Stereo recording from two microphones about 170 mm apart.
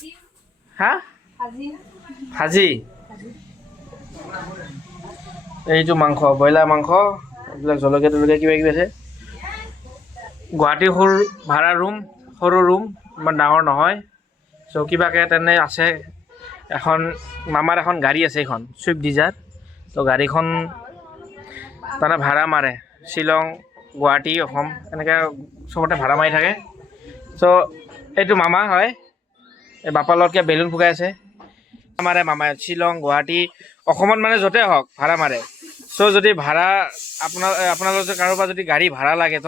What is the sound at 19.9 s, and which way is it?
A man's voice, 5° right (ahead or behind).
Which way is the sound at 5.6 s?
Centre (ahead or behind).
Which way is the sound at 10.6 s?
5° right (ahead or behind).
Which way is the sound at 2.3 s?
15° right (ahead or behind).